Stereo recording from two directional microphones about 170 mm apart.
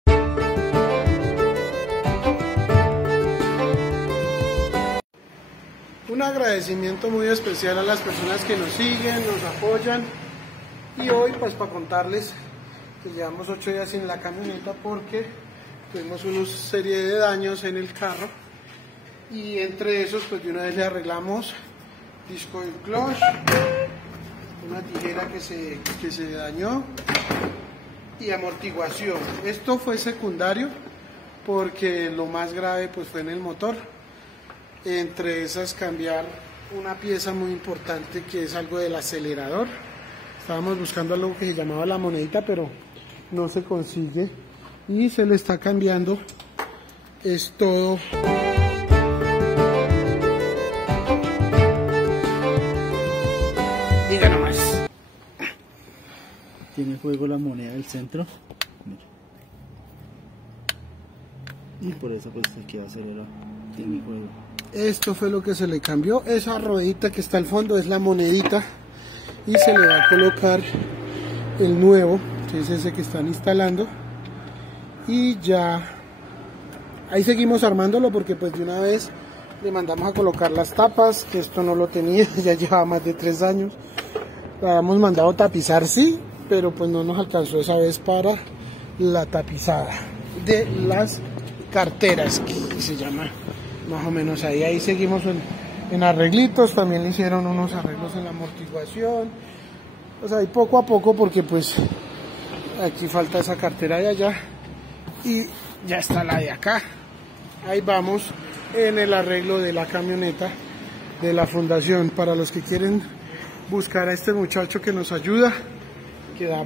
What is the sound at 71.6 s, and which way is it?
A woman's voice, 25° right (ahead or behind).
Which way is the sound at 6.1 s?
Centre (ahead or behind).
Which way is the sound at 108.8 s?
15° right (ahead or behind).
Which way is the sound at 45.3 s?
60° left (ahead or behind).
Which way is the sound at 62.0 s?
45° right (ahead or behind).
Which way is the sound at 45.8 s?
35° left (ahead or behind).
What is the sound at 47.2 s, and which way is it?
Speech, 40° left (ahead or behind).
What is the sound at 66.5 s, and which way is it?
Speech, 20° right (ahead or behind).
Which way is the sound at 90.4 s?
10° left (ahead or behind).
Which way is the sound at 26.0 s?
Centre (ahead or behind).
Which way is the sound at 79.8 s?
35° right (ahead or behind).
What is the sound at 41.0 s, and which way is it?
A man's voice, 10° left (ahead or behind).